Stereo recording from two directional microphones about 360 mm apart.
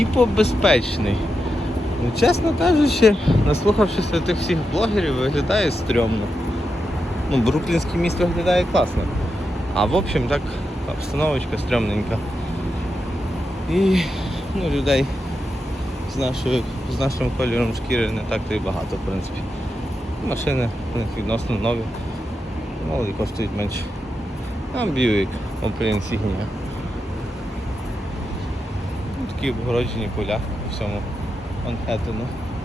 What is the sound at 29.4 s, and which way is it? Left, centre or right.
Speech, centre.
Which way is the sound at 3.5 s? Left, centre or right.
Centre.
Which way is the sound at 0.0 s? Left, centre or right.
Centre.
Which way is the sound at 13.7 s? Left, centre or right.
Centre.